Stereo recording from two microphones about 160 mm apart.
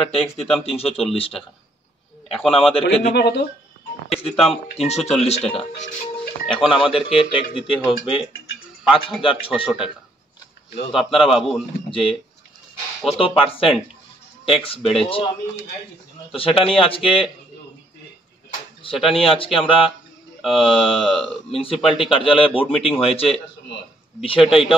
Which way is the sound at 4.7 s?
40° left (ahead or behind).